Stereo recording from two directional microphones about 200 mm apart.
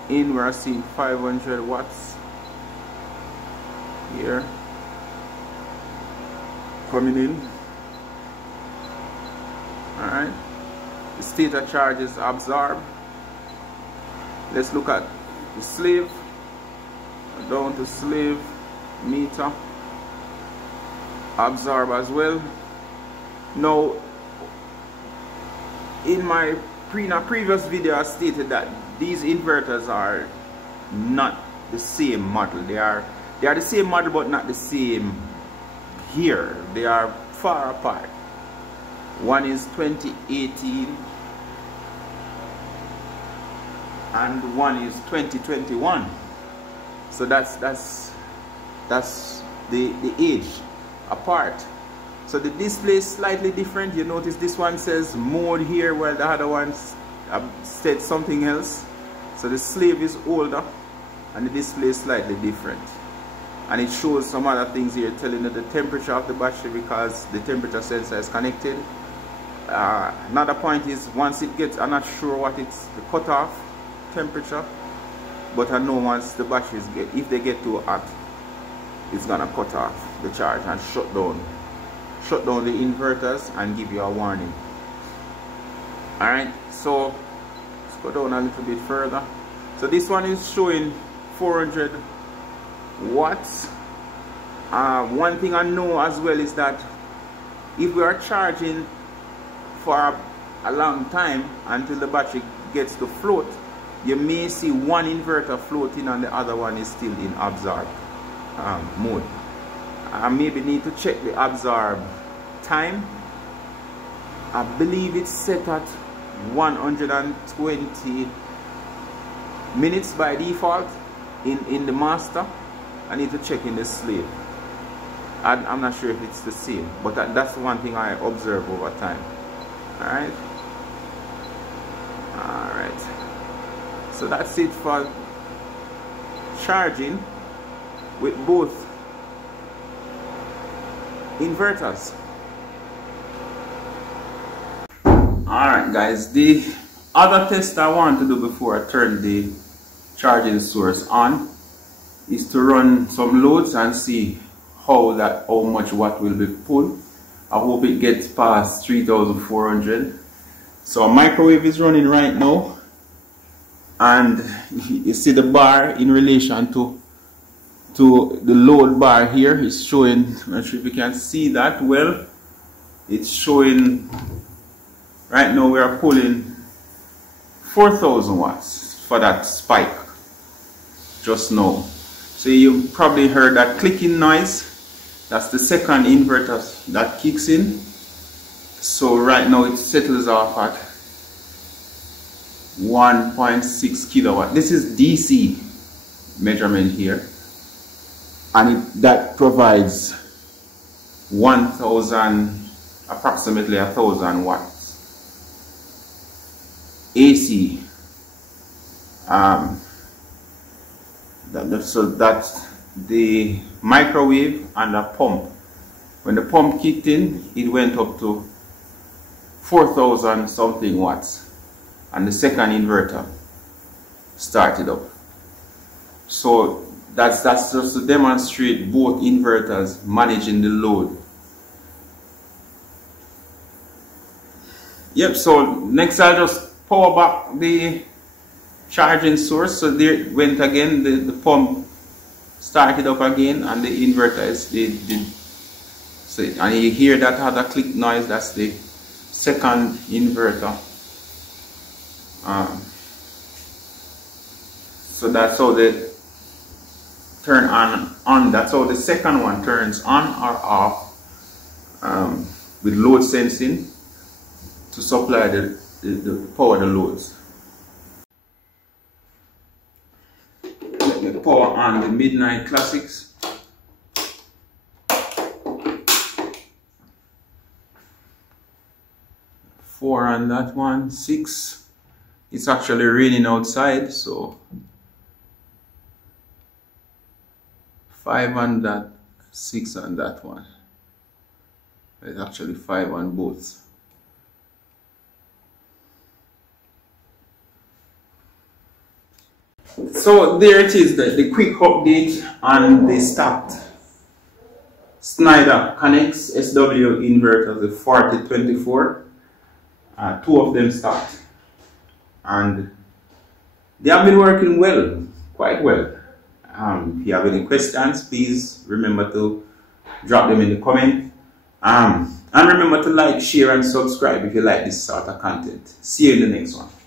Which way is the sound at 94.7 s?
10° right (ahead or behind).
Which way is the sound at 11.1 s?
10° right (ahead or behind).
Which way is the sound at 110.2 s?
10° right (ahead or behind).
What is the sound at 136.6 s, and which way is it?
Speech, 10° right (ahead or behind).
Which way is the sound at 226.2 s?
5° right (ahead or behind).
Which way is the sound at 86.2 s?
10° right (ahead or behind).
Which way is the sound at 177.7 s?
5° right (ahead or behind).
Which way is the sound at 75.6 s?
10° right (ahead or behind).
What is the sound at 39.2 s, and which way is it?
Speech, 10° right (ahead or behind).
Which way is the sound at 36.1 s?
10° right (ahead or behind).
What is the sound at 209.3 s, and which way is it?
Speech, 5° right (ahead or behind).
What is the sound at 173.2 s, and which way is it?
Speech, 10° right (ahead or behind).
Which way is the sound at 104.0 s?
10° right (ahead or behind).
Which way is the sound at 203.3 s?
10° right (ahead or behind).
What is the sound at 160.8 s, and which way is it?
A man's voice, 25° right (ahead or behind).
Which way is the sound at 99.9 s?
10° right (ahead or behind).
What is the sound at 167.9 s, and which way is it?
Speech, 30° right (ahead or behind).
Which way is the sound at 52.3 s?
15° right (ahead or behind).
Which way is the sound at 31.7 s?
5° right (ahead or behind).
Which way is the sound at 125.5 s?
10° right (ahead or behind).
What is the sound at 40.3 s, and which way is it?
Speech, 5° left (ahead or behind).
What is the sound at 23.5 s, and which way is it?
Speech, 10° right (ahead or behind).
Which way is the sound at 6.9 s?
10° right (ahead or behind).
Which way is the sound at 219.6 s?
5° right (ahead or behind).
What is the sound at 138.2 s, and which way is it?
Speech, 10° right (ahead or behind).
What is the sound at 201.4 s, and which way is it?
Speech, centre (ahead or behind).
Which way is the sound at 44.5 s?
10° left (ahead or behind).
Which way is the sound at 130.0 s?
10° right (ahead or behind).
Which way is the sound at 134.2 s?
10° right (ahead or behind).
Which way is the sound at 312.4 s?
10° right (ahead or behind).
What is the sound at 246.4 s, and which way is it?
Speech, centre (ahead or behind).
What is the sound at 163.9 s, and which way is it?
Speech, 15° right (ahead or behind).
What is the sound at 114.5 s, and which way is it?
A man's voice, 10° right (ahead or behind).